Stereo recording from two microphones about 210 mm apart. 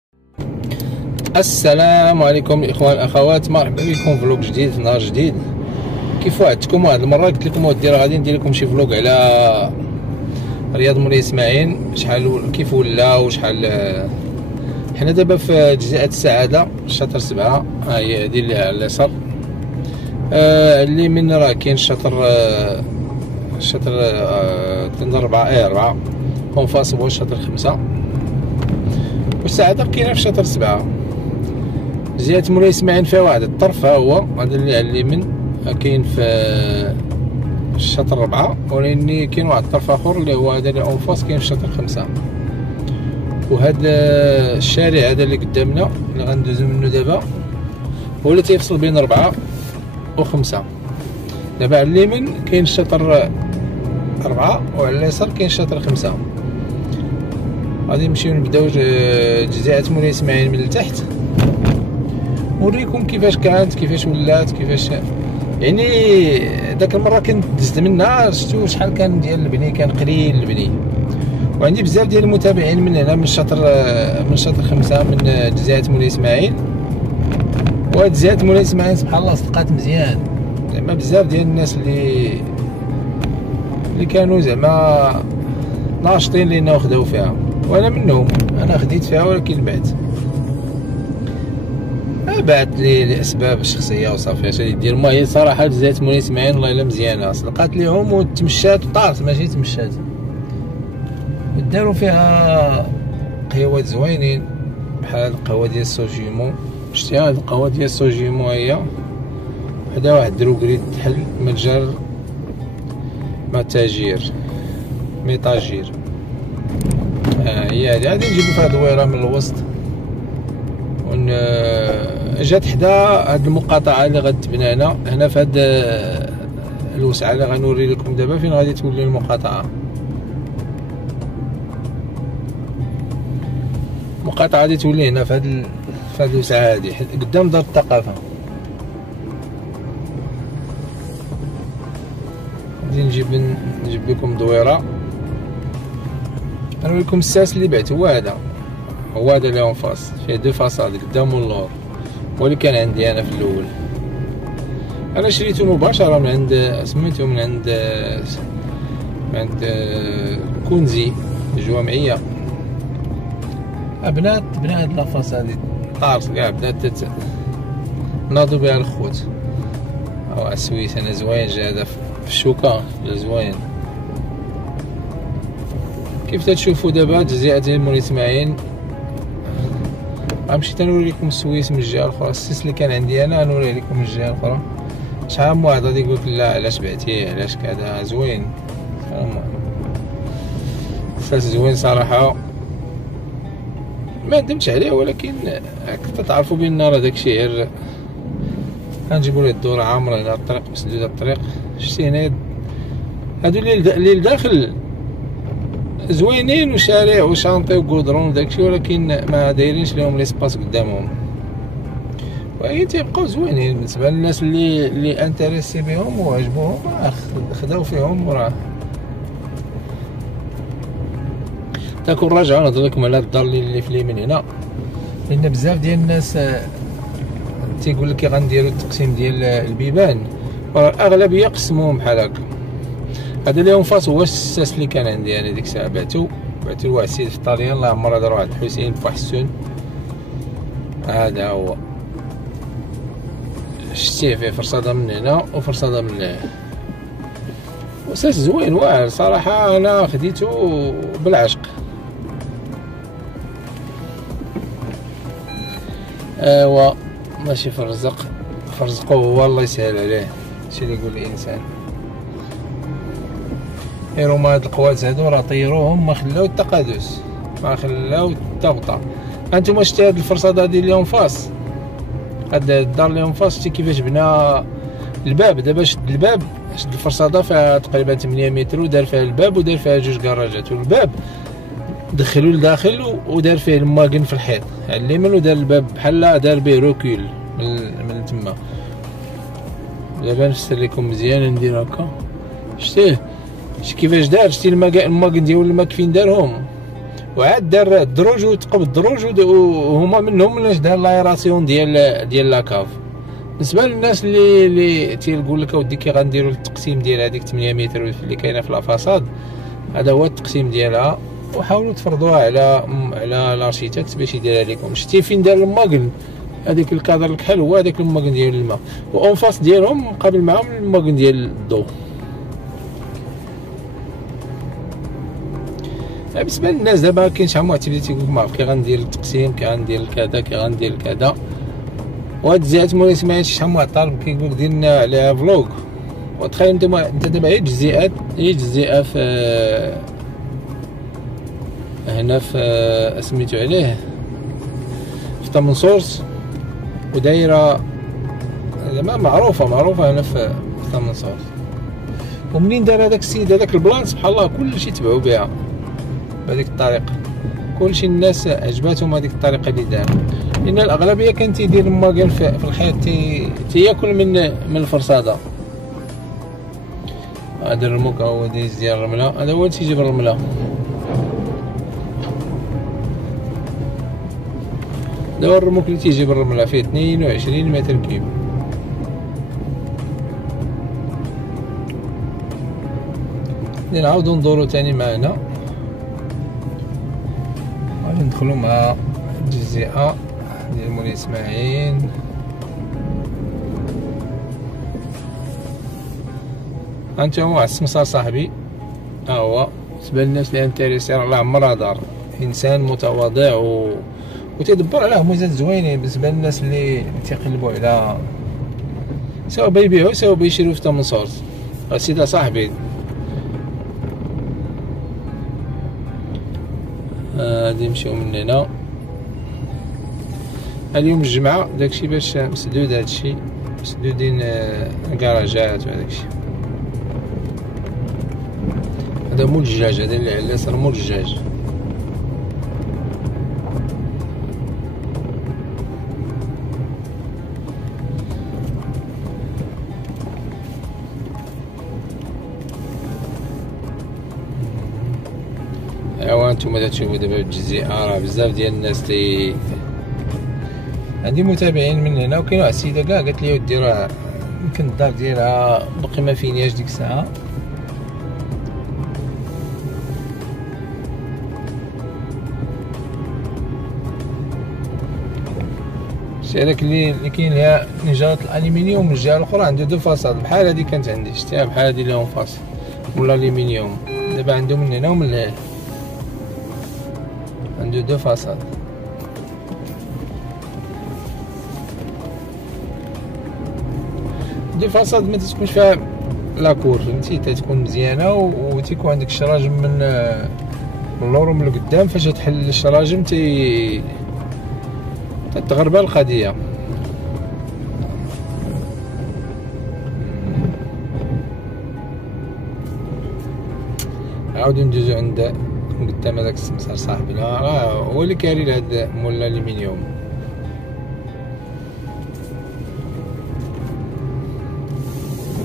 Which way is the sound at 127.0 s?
30° right (ahead or behind).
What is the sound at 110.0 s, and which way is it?
Speech, 30° right (ahead or behind).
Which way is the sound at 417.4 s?
25° right (ahead or behind).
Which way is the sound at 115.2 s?
30° right (ahead or behind).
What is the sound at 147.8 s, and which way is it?
Speech, 30° right (ahead or behind).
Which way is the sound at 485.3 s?
30° right (ahead or behind).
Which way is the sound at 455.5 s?
30° right (ahead or behind).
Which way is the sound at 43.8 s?
30° right (ahead or behind).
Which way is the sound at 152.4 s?
30° right (ahead or behind).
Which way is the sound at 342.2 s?
25° right (ahead or behind).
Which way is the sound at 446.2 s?
30° right (ahead or behind).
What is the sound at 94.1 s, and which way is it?
Speech, 30° right (ahead or behind).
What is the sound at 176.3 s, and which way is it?
Speech, 30° right (ahead or behind).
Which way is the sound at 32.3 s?
30° right (ahead or behind).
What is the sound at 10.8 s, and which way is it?
Speech, 30° right (ahead or behind).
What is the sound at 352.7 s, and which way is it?
Speech, 40° right (ahead or behind).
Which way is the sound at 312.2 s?
35° right (ahead or behind).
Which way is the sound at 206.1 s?
30° right (ahead or behind).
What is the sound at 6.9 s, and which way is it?
Speech, 30° right (ahead or behind).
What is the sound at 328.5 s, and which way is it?
Speech, 30° right (ahead or behind).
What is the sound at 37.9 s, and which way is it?
Speech, 30° right (ahead or behind).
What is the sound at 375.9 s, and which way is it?
Speech, 30° right (ahead or behind).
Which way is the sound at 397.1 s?
30° right (ahead or behind).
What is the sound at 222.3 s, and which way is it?
Speech, 25° right (ahead or behind).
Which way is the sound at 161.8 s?
30° right (ahead or behind).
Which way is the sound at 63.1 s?
30° right (ahead or behind).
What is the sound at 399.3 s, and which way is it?
A man's voice, 30° right (ahead or behind).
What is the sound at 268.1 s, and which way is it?
Speech, 30° right (ahead or behind).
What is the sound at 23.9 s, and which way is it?
Speech, 30° right (ahead or behind).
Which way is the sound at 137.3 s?
30° right (ahead or behind).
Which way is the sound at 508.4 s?
30° right (ahead or behind).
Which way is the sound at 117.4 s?
30° right (ahead or behind).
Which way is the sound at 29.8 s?
30° right (ahead or behind).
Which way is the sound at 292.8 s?
25° right (ahead or behind).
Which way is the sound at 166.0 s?
30° right (ahead or behind).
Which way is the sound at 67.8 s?
30° right (ahead or behind).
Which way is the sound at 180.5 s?
30° right (ahead or behind).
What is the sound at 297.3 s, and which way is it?
A man's voice, 35° right (ahead or behind).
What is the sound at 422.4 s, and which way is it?
Speech, 30° right (ahead or behind).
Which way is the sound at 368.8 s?
30° right (ahead or behind).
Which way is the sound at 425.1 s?
30° right (ahead or behind).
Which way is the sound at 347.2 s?
30° right (ahead or behind).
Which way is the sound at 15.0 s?
30° right (ahead or behind).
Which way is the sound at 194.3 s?
30° right (ahead or behind).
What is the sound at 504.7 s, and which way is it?
Speech, 30° right (ahead or behind).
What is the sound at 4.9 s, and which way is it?
Speech, 30° right (ahead or behind).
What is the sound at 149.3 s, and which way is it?
Speech, 25° right (ahead or behind).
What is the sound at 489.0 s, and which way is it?
Speech, 40° right (ahead or behind).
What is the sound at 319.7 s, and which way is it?
A man's voice, 30° right (ahead or behind).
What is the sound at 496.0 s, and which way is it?
Speech, 30° right (ahead or behind).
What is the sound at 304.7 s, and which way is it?
Speech, 25° right (ahead or behind).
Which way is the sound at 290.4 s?
30° right (ahead or behind).